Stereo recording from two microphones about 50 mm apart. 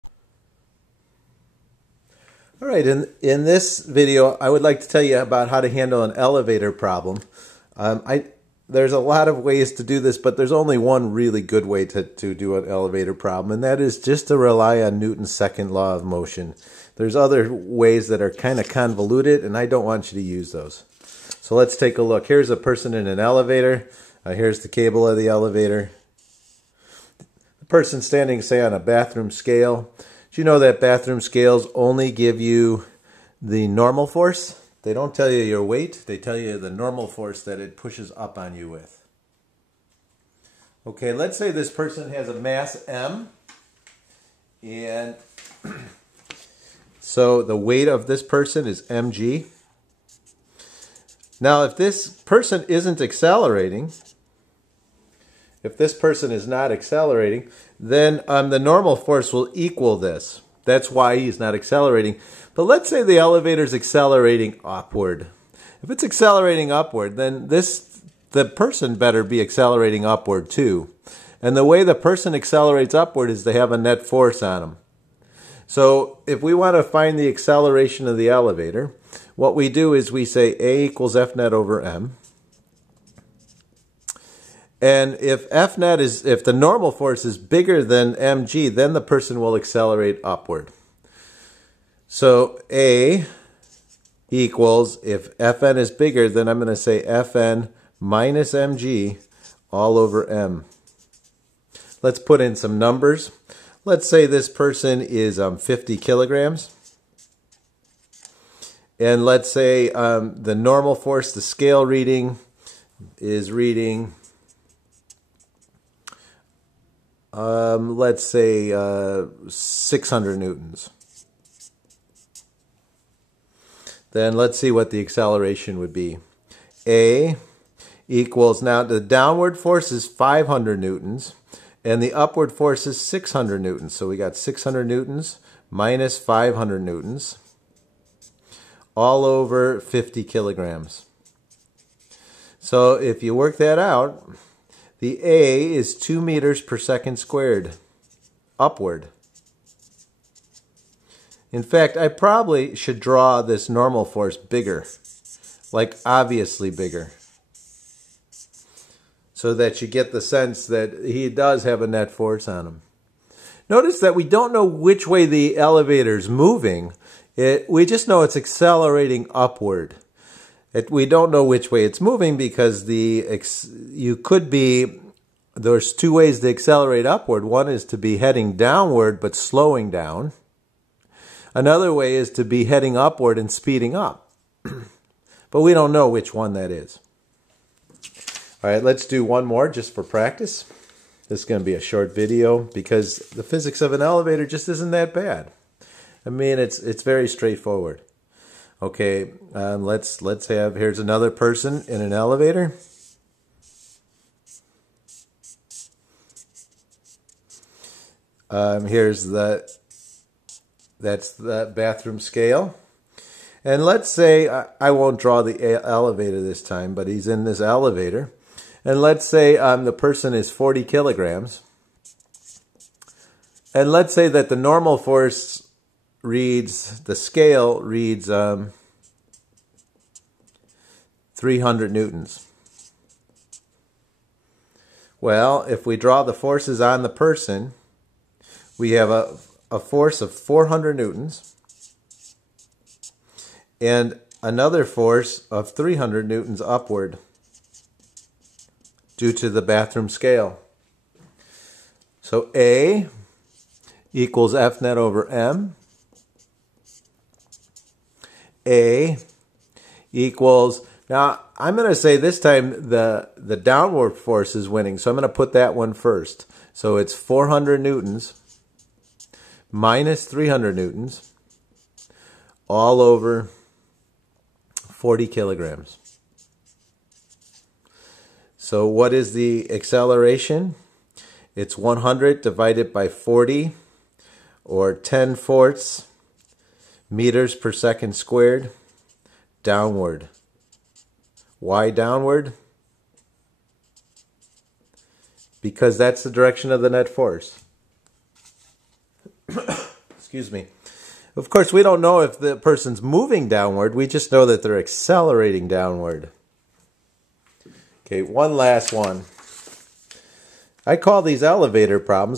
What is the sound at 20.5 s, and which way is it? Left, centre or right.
Speech, right.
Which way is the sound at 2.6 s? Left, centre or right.
Right.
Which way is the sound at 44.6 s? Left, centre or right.
Right.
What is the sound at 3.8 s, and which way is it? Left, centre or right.
Speech, right.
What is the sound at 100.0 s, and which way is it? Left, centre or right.
Speech, right.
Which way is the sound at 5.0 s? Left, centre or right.
Right.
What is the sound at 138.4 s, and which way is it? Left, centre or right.
Speech, right.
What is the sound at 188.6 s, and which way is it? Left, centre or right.
Speech, right.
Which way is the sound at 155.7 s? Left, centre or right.
Right.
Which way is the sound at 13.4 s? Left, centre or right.
Right.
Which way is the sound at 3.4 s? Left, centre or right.
Right.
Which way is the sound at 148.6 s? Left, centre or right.
Right.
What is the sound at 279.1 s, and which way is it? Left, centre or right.
Speech, right.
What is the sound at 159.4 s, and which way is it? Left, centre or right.
Speech, right.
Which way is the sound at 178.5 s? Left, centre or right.
Right.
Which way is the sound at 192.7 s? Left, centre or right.
Right.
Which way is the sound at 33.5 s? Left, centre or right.
Right.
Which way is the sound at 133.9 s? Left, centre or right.
Right.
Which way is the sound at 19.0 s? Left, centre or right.
Right.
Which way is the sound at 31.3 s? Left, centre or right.
Right.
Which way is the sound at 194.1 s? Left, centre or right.
Right.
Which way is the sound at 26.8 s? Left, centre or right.
Right.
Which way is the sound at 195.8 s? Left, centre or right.
Right.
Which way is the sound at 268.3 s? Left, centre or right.
Centre.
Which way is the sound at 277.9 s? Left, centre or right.
Right.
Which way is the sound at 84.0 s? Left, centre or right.
Right.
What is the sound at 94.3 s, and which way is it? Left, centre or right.
Speech, right.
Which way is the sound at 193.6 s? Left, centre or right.
Right.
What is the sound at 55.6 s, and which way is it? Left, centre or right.
Speech, right.